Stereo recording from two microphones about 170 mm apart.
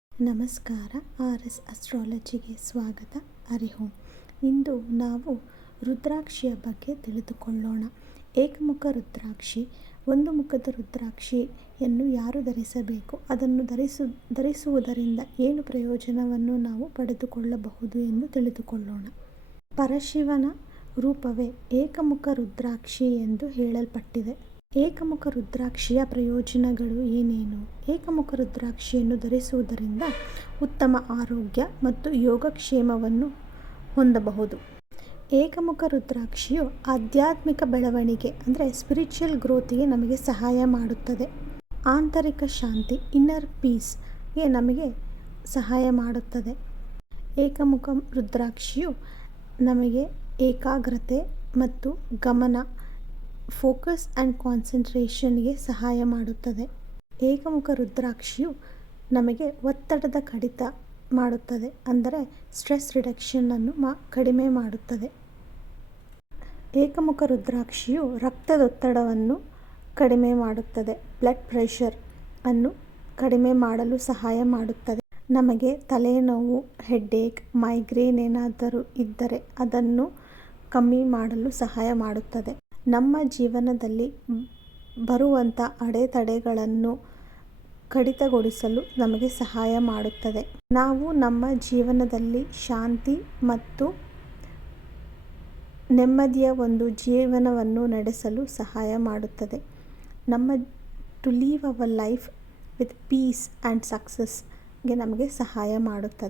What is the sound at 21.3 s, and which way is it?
Speech, 20° right (ahead or behind).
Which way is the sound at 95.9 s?
15° right (ahead or behind).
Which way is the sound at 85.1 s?
20° right (ahead or behind).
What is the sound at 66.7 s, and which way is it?
A woman's voice, 15° right (ahead or behind).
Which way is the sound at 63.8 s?
20° right (ahead or behind).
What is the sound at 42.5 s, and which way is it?
Speech, 25° right (ahead or behind).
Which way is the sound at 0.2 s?
25° right (ahead or behind).